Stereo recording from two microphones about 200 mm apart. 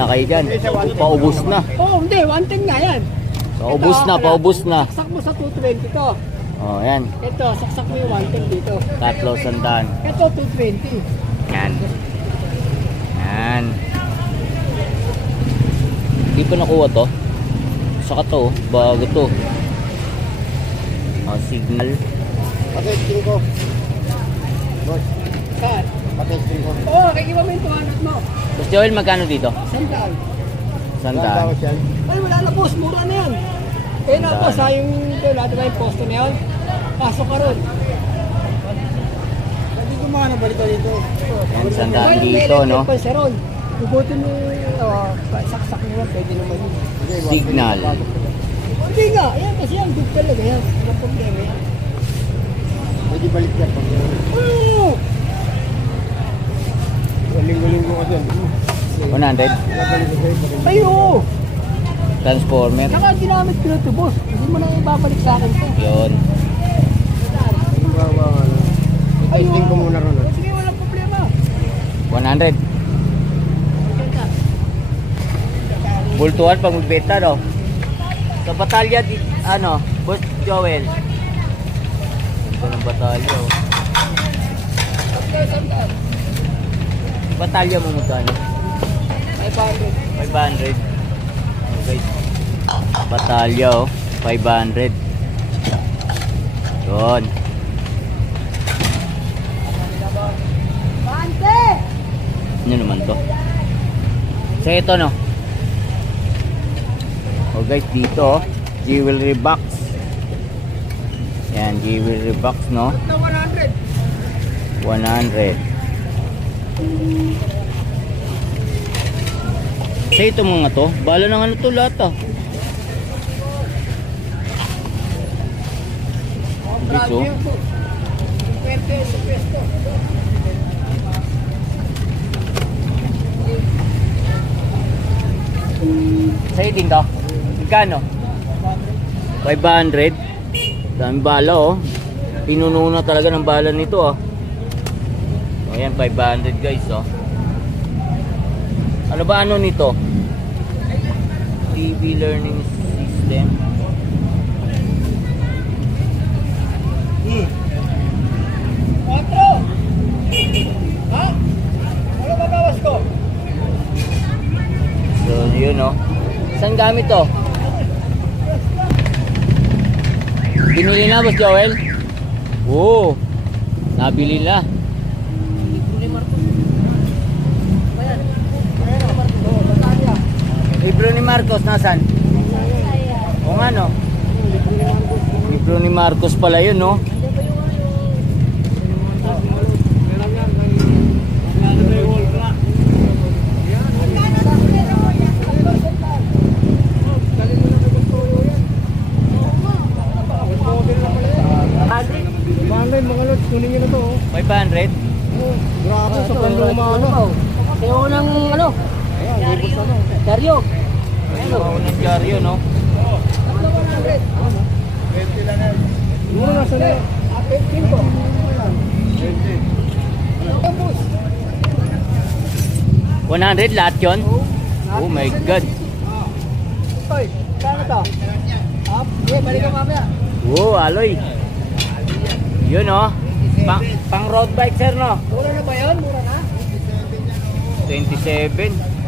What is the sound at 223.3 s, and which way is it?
Speech, 5° right (ahead or behind).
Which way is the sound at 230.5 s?
15° right (ahead or behind).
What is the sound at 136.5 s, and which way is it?
Speech, 15° right (ahead or behind).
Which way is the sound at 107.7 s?
15° left (ahead or behind).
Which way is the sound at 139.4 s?
10° right (ahead or behind).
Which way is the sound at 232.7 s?
10° right (ahead or behind).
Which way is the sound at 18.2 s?
25° left (ahead or behind).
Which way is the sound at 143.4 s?
10° right (ahead or behind).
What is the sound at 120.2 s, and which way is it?
Speech, 40° left (ahead or behind).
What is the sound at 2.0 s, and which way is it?
A woman's voice, 40° right (ahead or behind).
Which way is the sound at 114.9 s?
15° left (ahead or behind).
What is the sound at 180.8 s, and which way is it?
Speech, 15° right (ahead or behind).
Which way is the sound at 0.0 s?
15° left (ahead or behind).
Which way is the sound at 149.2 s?
10° right (ahead or behind).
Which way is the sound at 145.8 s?
10° right (ahead or behind).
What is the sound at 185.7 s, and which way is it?
Speech, 20° right (ahead or behind).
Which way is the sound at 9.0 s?
20° left (ahead or behind).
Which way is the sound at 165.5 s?
10° right (ahead or behind).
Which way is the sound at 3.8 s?
25° left (ahead or behind).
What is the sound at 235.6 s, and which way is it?
Vehicle, 45° right (ahead or behind).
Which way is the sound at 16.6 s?
25° left (ahead or behind).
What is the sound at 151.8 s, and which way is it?
Speech, 15° right (ahead or behind).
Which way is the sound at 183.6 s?
10° right (ahead or behind).